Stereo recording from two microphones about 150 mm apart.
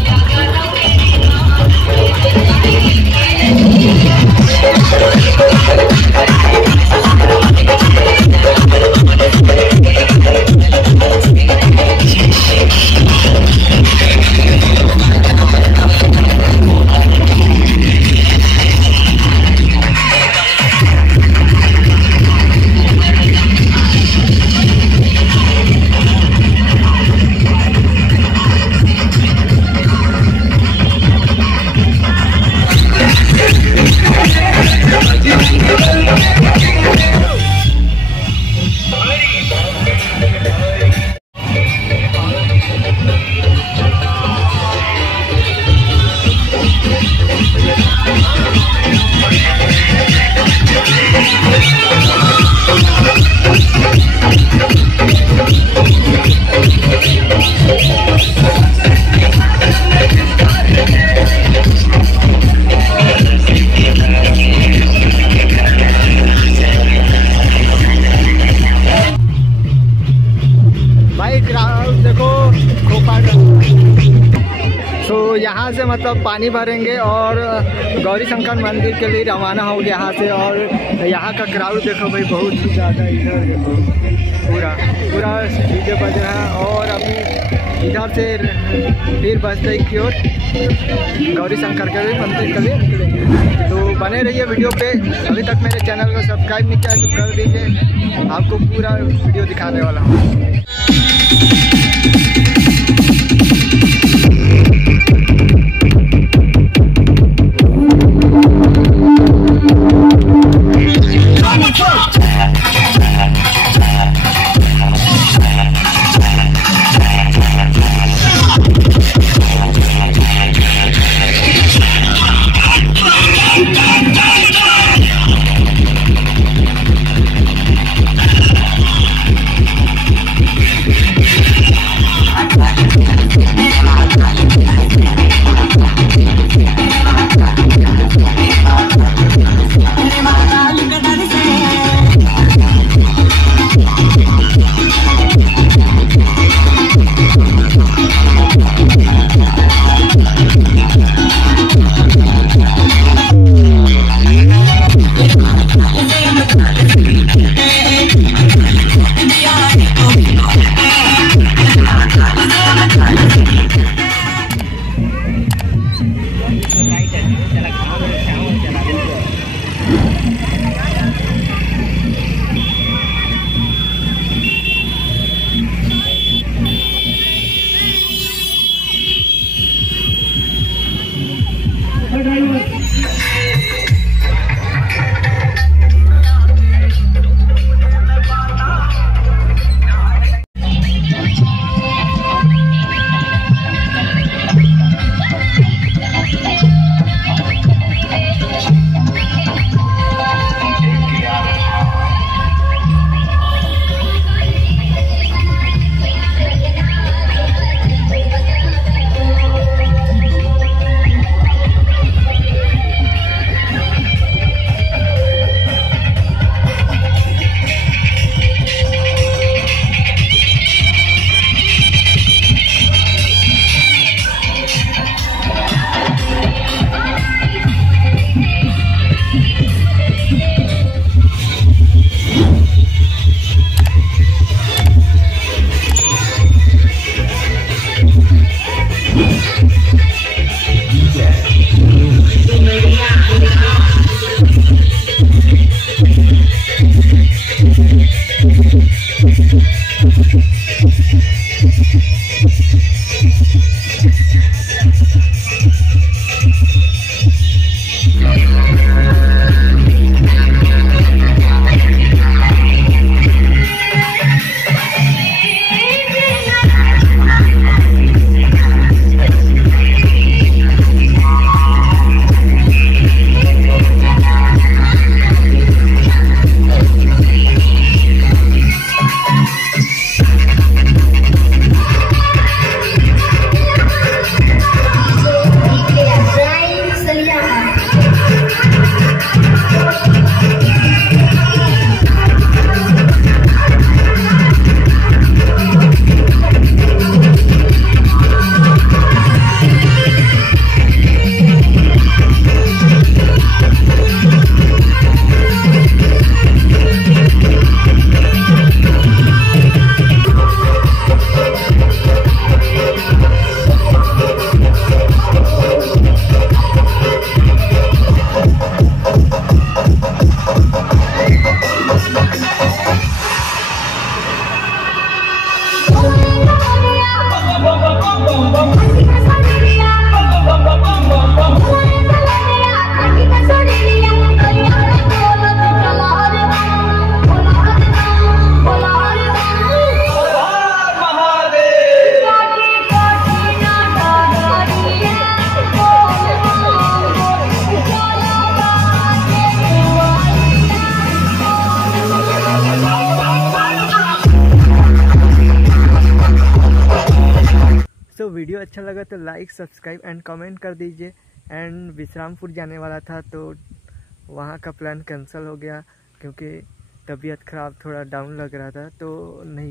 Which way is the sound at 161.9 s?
20° left (ahead or behind).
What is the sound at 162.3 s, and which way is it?
Music, 30° left (ahead or behind).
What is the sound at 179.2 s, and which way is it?
Music, 90° left.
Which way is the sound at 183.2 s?
Centre (ahead or behind).